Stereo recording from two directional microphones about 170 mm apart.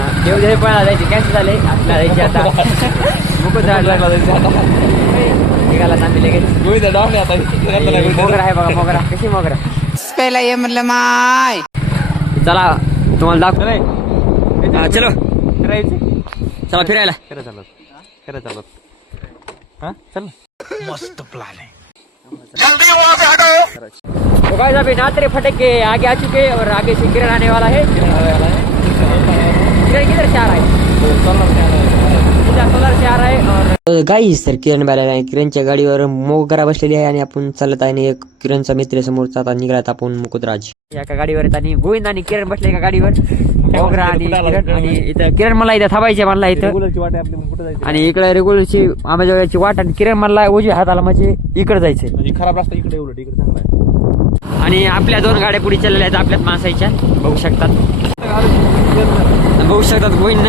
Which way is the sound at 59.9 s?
20° right (ahead or behind).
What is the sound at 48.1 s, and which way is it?
Speech, 25° left (ahead or behind).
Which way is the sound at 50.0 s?
5° right (ahead or behind).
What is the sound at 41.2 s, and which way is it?
Speech, 10° right (ahead or behind).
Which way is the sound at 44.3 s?
55° right (ahead or behind).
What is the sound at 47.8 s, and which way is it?
Speech, 15° left (ahead or behind).